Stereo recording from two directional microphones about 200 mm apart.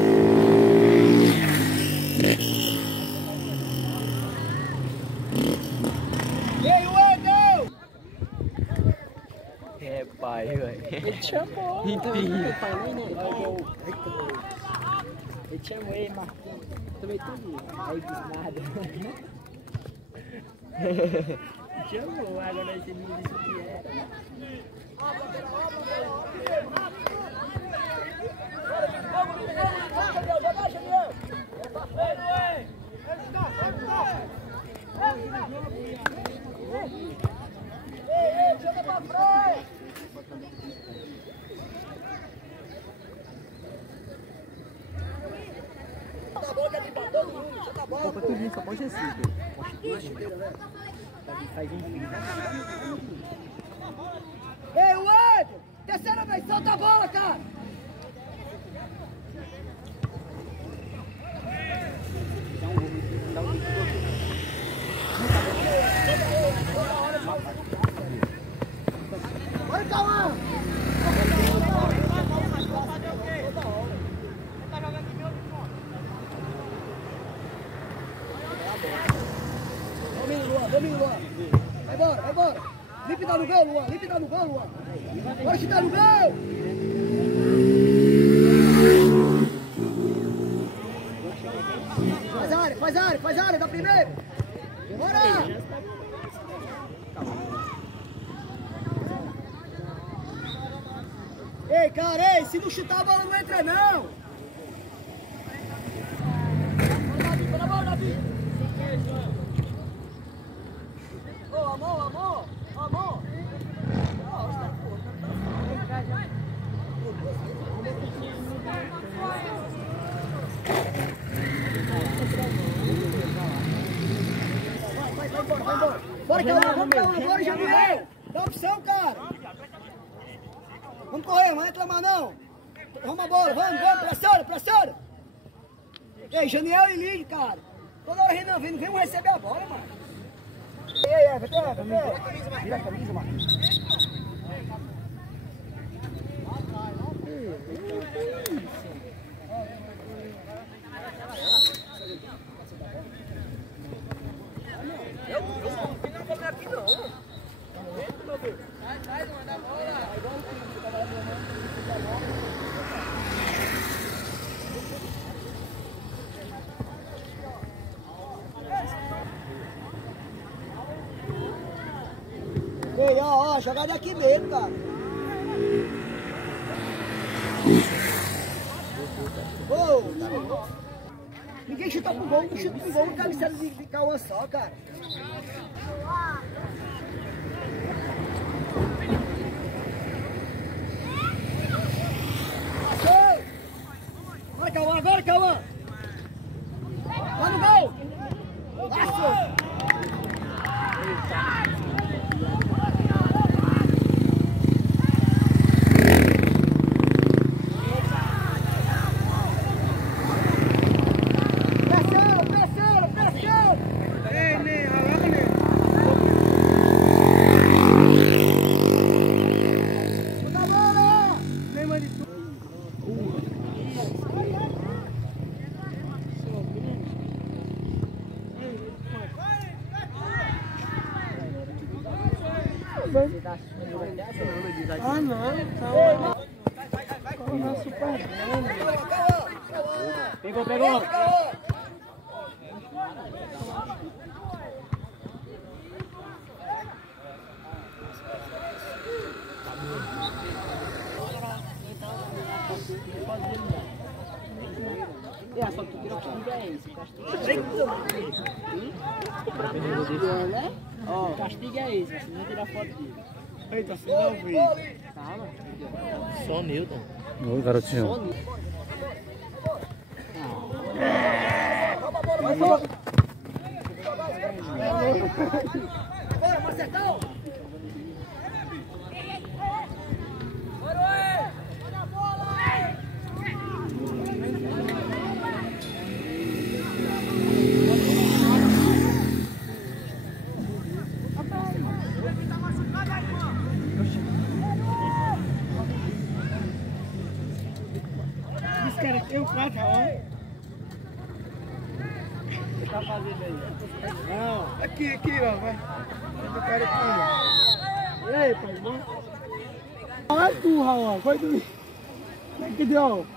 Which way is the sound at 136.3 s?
40° right (ahead or behind).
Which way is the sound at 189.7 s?
45° right (ahead or behind).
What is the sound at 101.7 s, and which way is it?
Speech, 40° right (ahead or behind).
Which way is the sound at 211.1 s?
45° right (ahead or behind).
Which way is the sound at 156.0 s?
Centre (ahead or behind).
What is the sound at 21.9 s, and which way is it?
Speech, 50° right (ahead or behind).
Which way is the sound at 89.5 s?
30° right (ahead or behind).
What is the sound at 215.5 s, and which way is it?
Vehicle, 55° left (ahead or behind).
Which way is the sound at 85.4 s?
50° right (ahead or behind).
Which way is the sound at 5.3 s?
25° left (ahead or behind).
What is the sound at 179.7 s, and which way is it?
Speech, 35° right (ahead or behind).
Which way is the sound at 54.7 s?
45° right (ahead or behind).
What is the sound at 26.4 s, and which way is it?
Chop, 35° right (ahead or behind).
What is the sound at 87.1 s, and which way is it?
Vehicle, 40° left (ahead or behind).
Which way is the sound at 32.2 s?
35° left (ahead or behind).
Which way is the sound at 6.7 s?
40° right (ahead or behind).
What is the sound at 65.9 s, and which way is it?
Vehicle, 50° right (ahead or behind).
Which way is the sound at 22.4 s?
40° right (ahead or behind).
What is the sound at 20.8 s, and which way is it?
Speech, 35° left (ahead or behind).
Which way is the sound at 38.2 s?
45° right (ahead or behind).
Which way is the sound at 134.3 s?
35° right (ahead or behind).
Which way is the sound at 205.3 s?
45° left (ahead or behind).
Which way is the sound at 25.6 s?
45° right (ahead or behind).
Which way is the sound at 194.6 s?
50° right (ahead or behind).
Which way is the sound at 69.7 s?
20° right (ahead or behind).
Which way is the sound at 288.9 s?
45° left (ahead or behind).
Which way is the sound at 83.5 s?
45° right (ahead or behind).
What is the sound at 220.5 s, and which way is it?
Music, 50° right (ahead or behind).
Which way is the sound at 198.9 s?
35° right (ahead or behind).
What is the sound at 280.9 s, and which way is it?
Vehicle, 55° left (ahead or behind).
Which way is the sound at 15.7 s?
35° right (ahead or behind).